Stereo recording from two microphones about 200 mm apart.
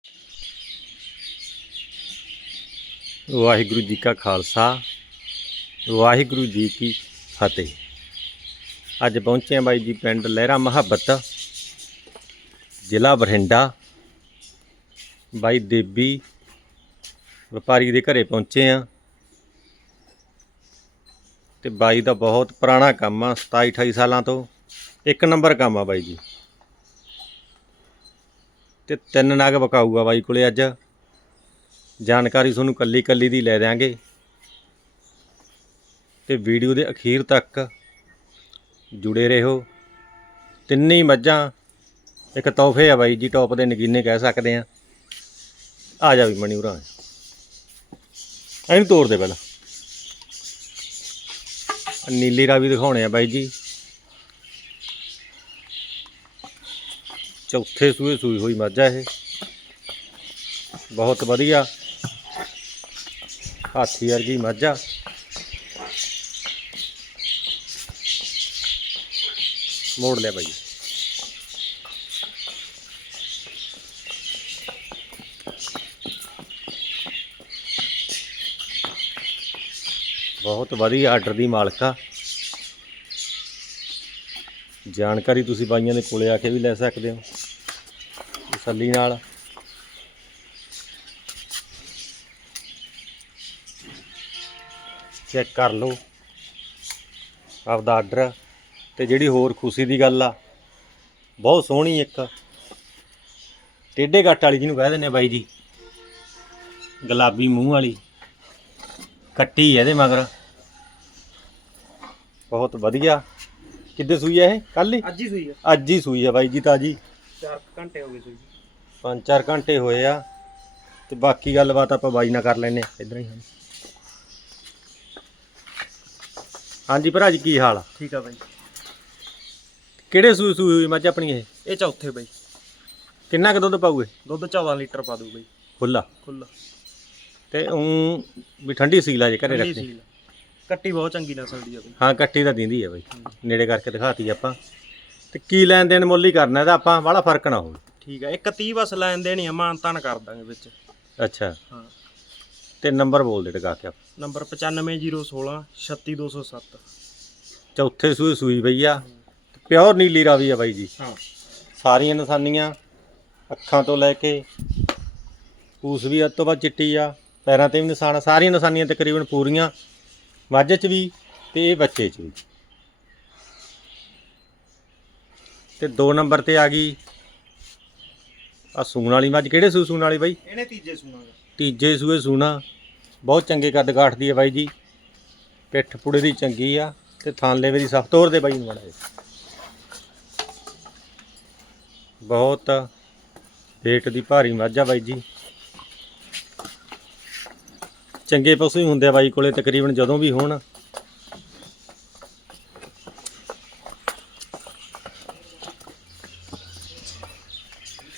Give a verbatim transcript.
ਵਾਹਿਗੁਰੂ ਜੀ ਕਾ ਖਾਲਸਾ ਵਾਹਿਗੁਰੂ ਜੀ ਕੀ ਫਤਿਹ। ਅੱਜ ਪਹੁੰਚੇ ਹਾਂ ਬਾਈ ਜੀ ਪਿੰਡ ਲਹਿਰਾ ਮੁਹੱਬਤ, ਜ਼ਿਲ੍ਹਾ ਬਠਿੰਡਾ। ਬਾਈ ਦੇਬੀ ਵਪਾਰੀ ਦੇ ਘਰੇ ਪਹੁੰਚੇ ਹਾਂ ਤੇ ਬਾਈ ਦਾ ਬਹੁਤ ਪੁਰਾਣਾ ਕੰਮ ਆ, ਸਤਾਈ ਅਠਾਈ ਸਾਲਾਂ ਤੋਂ ਇੱਕ ਨੰਬਰ ਕੰਮ ਆ ਬਾਈ ਜੀ। ਤੇ ਤਿੰਨ ਨਗ ਵਿਕਾਊਗਾ ਬਾਈ ਕੋਲੇ। ਅੱਜ ਜਾਣਕਾਰੀ ਤੁਹਾਨੂੰ ਕੱਲੀ ਕੱਲੀ ਦੀ ਲੈ ਦਿਆਂਗੇ ਤੇ ਵੀਡੀਓ ਦੇ ਅਖੀਰ ਤੱਕ ਜੁੜੇ ਰਹੋ। ਤਿੰਨੇ ਮੱਝਾਂ ਇੱਕ ਤੋਹਫੇ ਆ ਬਾਈ ਜੀ, ਟੌਪ ਦੇ ਨਗੀਨੇ ਕਹਿ ਸਕਦੇ ਆ। ਆ ਜਾ ਵੀ ਮਣੀ ਉਰਾਂ, ਇਹਨੂੰ ਤੋੜ ਦੇ ਪਹਿਲਾਂ। ਨੀਲੀ ਰਾਵੀ ਦਿਖਾਉਣੇ ਆ ਬਾਈ ਜੀ, ਚੌਥੇ ਸੂਏ ਸੂਈ ਹੋਈ ਮੱਝ ਆ ਇਹ, ਬਹੁਤ ਵਧੀਆ ਹਾਥੀ ਵਰਗੀ ਮੱਝ ਆ। ਮੋੜ ਲਿਆ ਬਾਈ, ਬਹੁਤ ਵਧੀਆ ਆਰਡਰ ਦੀ ਮਾਲਕ ਆ। ਜਾਣਕਾਰੀ ਤੁਸੀਂ ਬਾਈਆਂ ਦੇ ਕੋਲੇ ਆ ਕੇ ਵੀ ਲੈ ਸਕਦੇ ਹੋ ਤਸੱਲੀ ਨਾਲ। ਚੈੱਕ ਕਰ ਲਓ ਆਪਦਾ ਆਰਡਰ। ਤੇ ਜਿਹੜੀ ਹੋਰ ਖੁਸ਼ੀ ਦੀ ਗੱਲ ਆ, ਬਹੁਤ ਸੋਹਣੀ ਇੱਕ ਟੇਢੇ ਗੱਟ ਵਾਲੀ ਜਿਹਨੂੰ ਕਹਿ ਦਿੰਦੇ ਬਾਈ ਜੀ, ਗੁਲਾਬੀ ਮੂੰਹ ਵਾਲੀ ਕੱਟੀ ਇਹਦੇ ਮਗਰ, ਬਹੁਤ ਵਧੀਆ। ਕਿੱਦੇ ਸੂਈ ਆ ਇਹ? ਕੱਲ ਹੀ ਅੱਜ ਹੀ ਸੂਈ ਆ। ਅੱਜ ਹੀ ਸੂਈ ਆ ਬਾਈ ਜੀ, ਤਾਜੀ। ਚਾਰ ਘੰਟੇ ਹੋ ਗਏ ਸੂਈ, ਪੰਜ ਚਾਰ ਘੰਟੇ ਹੋਏ ਆ। ਤੇ ਬਾਕੀ ਗੱਲਬਾਤ ਆਪਾਂ ਬਾਈ ਨਾਲ ਕਰ ਲੈਨੇ ਇੱਧਰ ਹੀ। ਹਾਂਜੀ ਭਰਾ ਜੀ, ਕੀ ਹਾਲ ਆ? ਠੀਕ ਆ ਬਾਈ। ਕਿਹੜੇ ਸੂਈ ਸੂਈ ਹੋਈ ਮੱਝ ਆਪਣੀ ਇਹ? ਇਹ ਚੌਥੇ ਬਾਈ। ਕਿੰਨਾ ਕੁ ਦੁੱਧ ਪਾਊਗੇ? ਦੁੱਧ ਚੌਦਾਂ ਲੀਟਰ ਪਾ ਦੂ ਬਾਈ, ਖੁੱਲਾ ਖੁੱਲਾ। ਤੇ ਉਹ ਵੀ ਠੰਡੀ ਸੀਲ ਆ ਜੇ ਘਰੇ ਰੱਖੀ। ਕੱਟੀ ਬਹੁਤ ਚੰਗੀ ਨਸਲ ਦੀ ਆ ਬਾਈ। ਹਾਂ ਕੱਟੀ ਤਾਂ ਦਿੰਦੀ ਆ ਬਾਈ, ਨੇੜੇ ਕਰਕੇ ਦਿਖਾਤੀ ਆਪਾਂ। ਤੇ ਕੀ ਲੈਣ ਦੇਣ ਮੁੱਲ ਹੀ ਕਰਨਾ ਇਹਦਾ ਆਪਾਂ, ਬਾਹਲਾ ਫਰਕ ਨਾ ਹੋਵੇ। ਠੀਕ ਆ, ਇੱਕ ਤੀਹ ਬਸ ਲੈਣ ਦੇਣੀ ਆ, ਮਾਨ ਤਾਨ ਕਰ ਦਾਂਗੇ ਵਿੱਚ। ਅੱਛਾ ਹਾਂ। ਤੇ ਨੰਬਰ ਬੋਲ ਦੇ ਟਿਕਾ ਕੇ ਆਪ। ਨੰਬਰ ਪਚਾਨਵੇਂ ਜੀਰੋ ਸੋਲਾਂ ਛੱਤੀ ਦੋ ਸੌ ਸੱਤ। ਚੌਥੇ ਸੂਈ ਸੂਈ ਬਈ ਆ, ਪਿਓਰ ਨੀਲੀ ਰਾਵੀ ਆ ਬਾਈ ਜੀ। ਹਾਂ, ਸਾਰੀਆਂ ਨਿਸ਼ਾਨੀਆਂ ਅੱਖਾਂ ਤੋਂ ਲੈ ਕੇ ਪੂਸ ਵੀ ਅੱਧ ਤੋਂ ਬਾਅਦ ਚਿੱਟੀ ਆ, ਪੈਰਾਂ ਤੇ ਵੀ ਨਿਸ਼ਾਨ, ਸਾਰੀਆਂ ਨਿਸ਼ਾਨੀਆਂ ਤਕਰੀਬਨ ਪੂਰੀਆਂ ਮੱਝ 'ਚ ਵੀ ਤੇ ਇਹ ਬੱਚੇ 'ਚ ਵੀ। ਤੇ ਦੋ ਨੰਬਰ ਤੇ ਆ ਗਈ ਆ ਸੂਣ ਵਾਲੀ ਮੱਝ। ਕਿਹੜੇ ਸੂ ਸੂਣ ਵਾਲੀ ਬਾਈ? ਇਹਨੇ ਤੀਜੇ ਸੂਣਾ। ਤੀਜੇ ਸੂਏ ਸੂਣਾ, ਬਹੁਤ ਚੰਗੇ ਕੱਦ ਕਾਠ ਦੀ ਹੈ ਬਾਈ ਜੀ। ਪਿੱਠ ਪੁੜੇ ਦੀ ਚੰਗੀ ਆ ਤੇ ਥਾਂ ਲੇਵੇ ਦੀ ਸਖਤ। ਤੋਰ ਦੇ ਬਾਈ ਨੂੰ ਮਾੜਾ ਜਿਹਾ। ਬਹੁਤ ਵੇਟ ਦੀ ਭਾਰੀ ਮੱਝ ਆ ਬਾਈ ਜੀ। ਚੰਗੇ ਪਸ਼ੂ ਹੀ ਹੁੰਦੇ ਆ ਬਾਈ ਕੋਲੇ ਤਕਰੀਬਨ ਜਦੋਂ ਵੀ ਹੋਣ।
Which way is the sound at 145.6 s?
20° left (ahead or behind).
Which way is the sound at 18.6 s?
5° left (ahead or behind).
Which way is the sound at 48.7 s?
10° left (ahead or behind).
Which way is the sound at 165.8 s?
20° left (ahead or behind).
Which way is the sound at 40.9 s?
25° left (ahead or behind).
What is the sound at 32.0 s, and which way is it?
Speech, 10° left (ahead or behind).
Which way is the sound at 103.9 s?
15° left (ahead or behind).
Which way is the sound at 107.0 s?
30° left (ahead or behind).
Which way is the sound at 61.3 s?
15° left (ahead or behind).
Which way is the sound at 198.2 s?
30° left (ahead or behind).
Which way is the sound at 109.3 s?
30° left (ahead or behind).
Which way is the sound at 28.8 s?
15° left (ahead or behind).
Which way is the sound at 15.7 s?
20° left (ahead or behind).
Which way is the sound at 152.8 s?
20° left (ahead or behind).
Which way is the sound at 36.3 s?
15° left (ahead or behind).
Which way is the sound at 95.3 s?
10° left (ahead or behind).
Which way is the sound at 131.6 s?
Centre (ahead or behind).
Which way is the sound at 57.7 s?
10° left (ahead or behind).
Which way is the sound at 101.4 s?
15° left (ahead or behind).